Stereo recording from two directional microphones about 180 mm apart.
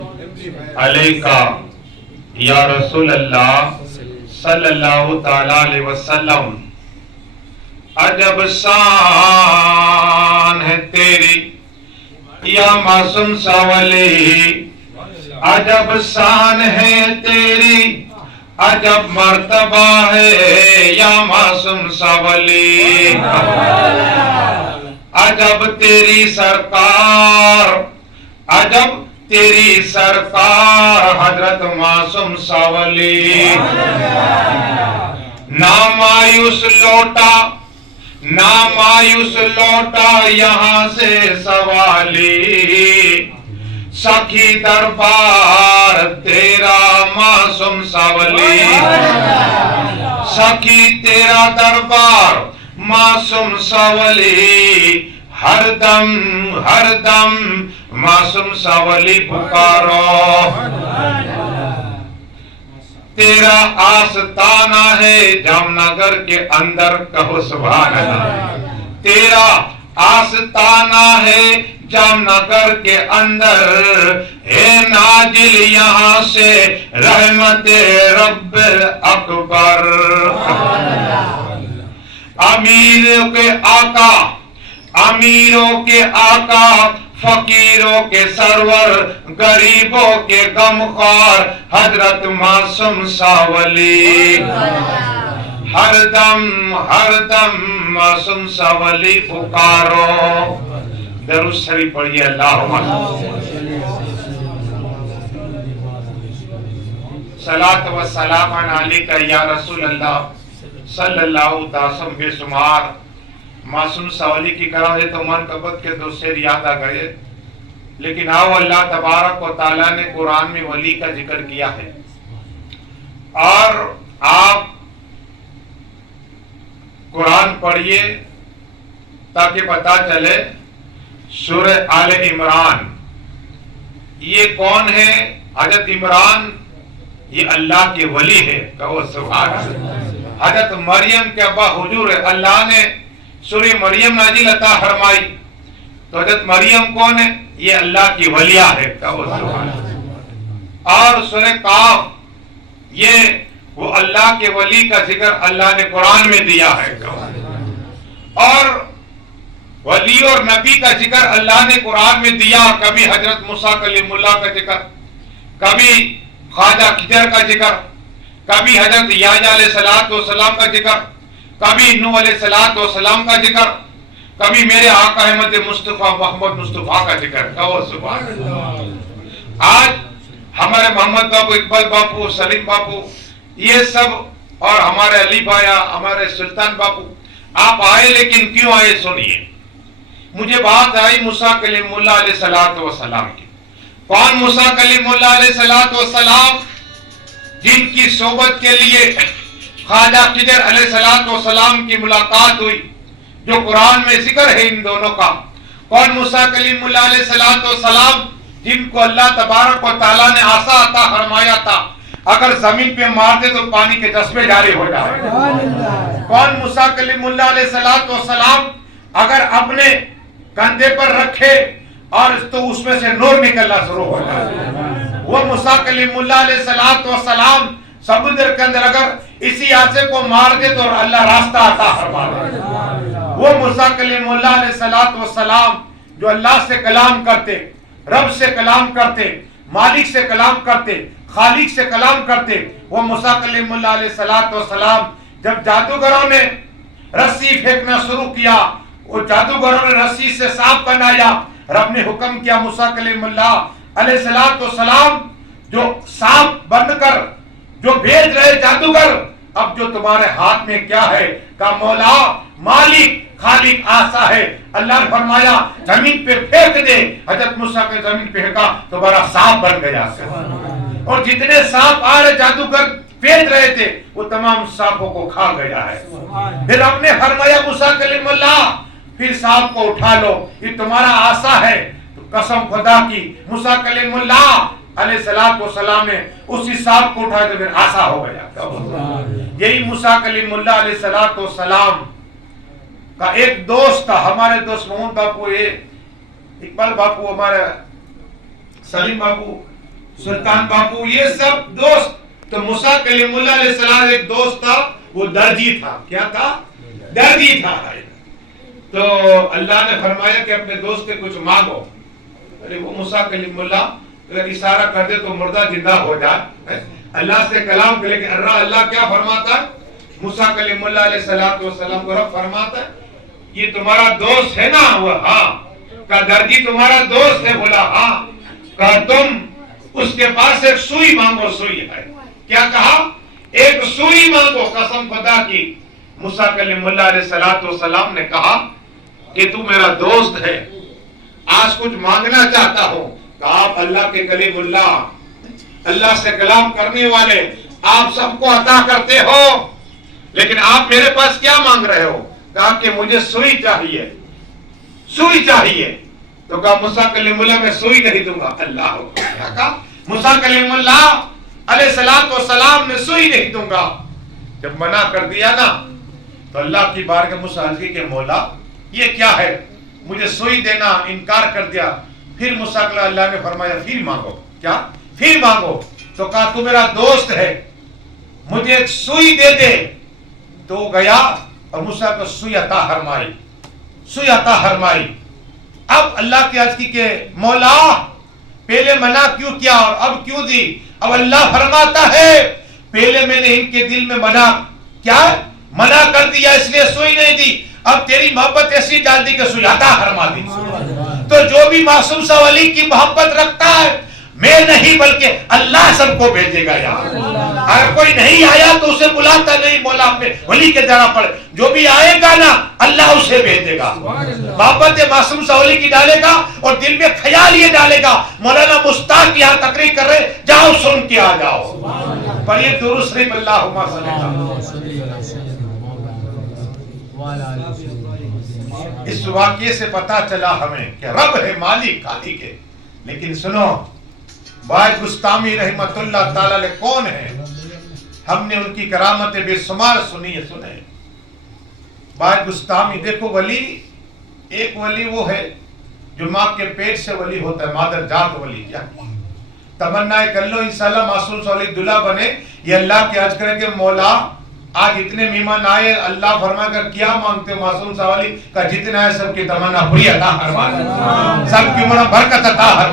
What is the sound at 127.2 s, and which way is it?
A man's voice, 30° left (ahead or behind).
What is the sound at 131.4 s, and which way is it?
A man's voice, 25° left (ahead or behind).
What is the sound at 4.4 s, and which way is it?
A man's voice, 25° left (ahead or behind).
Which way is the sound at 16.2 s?
25° left (ahead or behind).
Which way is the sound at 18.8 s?
30° left (ahead or behind).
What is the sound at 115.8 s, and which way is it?
A man's voice, 30° left (ahead or behind).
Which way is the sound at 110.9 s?
25° left (ahead or behind).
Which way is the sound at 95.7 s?
30° left (ahead or behind).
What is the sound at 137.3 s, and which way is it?
A man's voice, 30° left (ahead or behind).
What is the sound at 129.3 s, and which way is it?
A man's voice, 30° left (ahead or behind).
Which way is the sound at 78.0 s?
30° left (ahead or behind).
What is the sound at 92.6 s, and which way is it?
A man's voice, 30° left (ahead or behind).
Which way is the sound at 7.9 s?
30° left (ahead or behind).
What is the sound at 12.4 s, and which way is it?
A man's voice, 30° left (ahead or behind).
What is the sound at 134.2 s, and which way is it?
A man's voice, 25° left (ahead or behind).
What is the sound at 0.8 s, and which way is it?
A man's voice, 25° left (ahead or behind).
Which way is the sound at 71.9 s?
30° left (ahead or behind).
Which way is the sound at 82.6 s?
30° left (ahead or behind).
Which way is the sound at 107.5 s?
25° left (ahead or behind).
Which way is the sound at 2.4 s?
25° left (ahead or behind).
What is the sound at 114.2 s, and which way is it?
A man's voice, 25° left (ahead or behind).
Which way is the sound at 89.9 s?
30° left (ahead or behind).